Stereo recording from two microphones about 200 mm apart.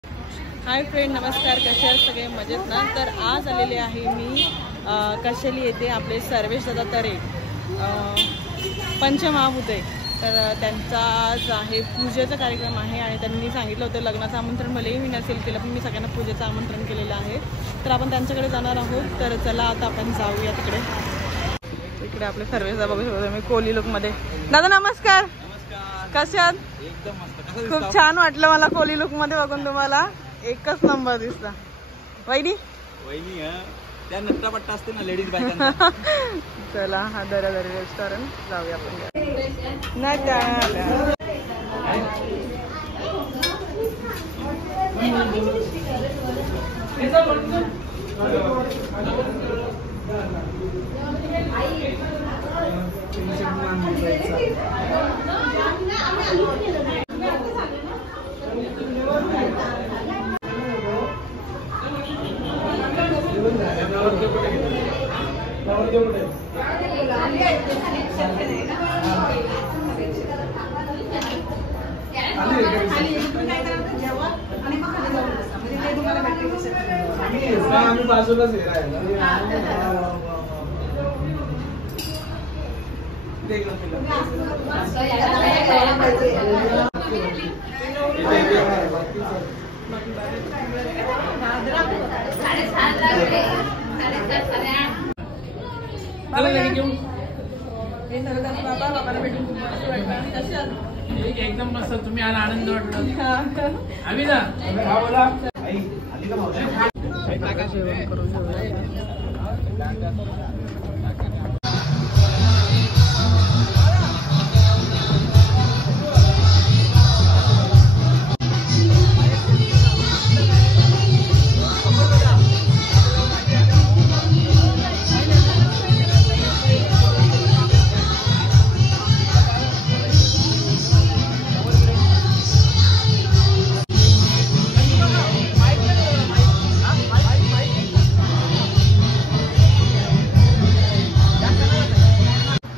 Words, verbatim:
Hi friend, नमस्कार. कसे आहात सगळे? मजेत ना? तर आज आलेले आहे मी कशेली येथे आपले सर्वेश दादा तरे पंचमहाभूते. तर त्यांचा आज आहे पूजेचा कार्यक्रम आहे आणि त्यांनी सांगितलं होतं लग्नाचं आमंत्रण भलेही मी नसेल केलं पण मी सगळ्यांना पूजेचं आमंत्रण केलेलं आहे. तर आपण त्यांच्याकडे जाणार आहोत. तर चला आता आपण जाऊया तिकडे. इकडे आपले सर्वेश दादा बघू शकतो मी कोली लुकमध्ये. दादा नमस्कार. कसे आहात? एकदम मस्त. खूप छान वाटलं मला कोली लुकमध्ये बघून. तुम्हाला एकच नंबर दिसला. वहिनी वहिनी त्या नट्टापट्टा असते ना लेडीज बायकांचा. चला हा दरा दरी रेस्टॉरंट जाऊया आपण. आम्ही बाजूलाच एकदम मस्त. तुम्ही आला आनंद वाटला. आम्ही ना जेवण करू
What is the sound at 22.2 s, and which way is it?
Speech, 5° left (ahead or behind).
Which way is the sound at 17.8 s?
25° left (ahead or behind).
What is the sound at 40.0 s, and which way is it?
A man's voice, 10° left (ahead or behind).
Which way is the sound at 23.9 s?
10° left (ahead or behind).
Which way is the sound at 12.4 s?
25° left (ahead or behind).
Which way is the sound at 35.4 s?
15° left (ahead or behind).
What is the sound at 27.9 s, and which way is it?
A man's voice, 10° left (ahead or behind).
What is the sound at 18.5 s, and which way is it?
Speech, 5° right (ahead or behind).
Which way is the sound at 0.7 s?
25° left (ahead or behind).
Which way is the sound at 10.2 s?
5° right (ahead or behind).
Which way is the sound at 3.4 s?
25° left (ahead or behind).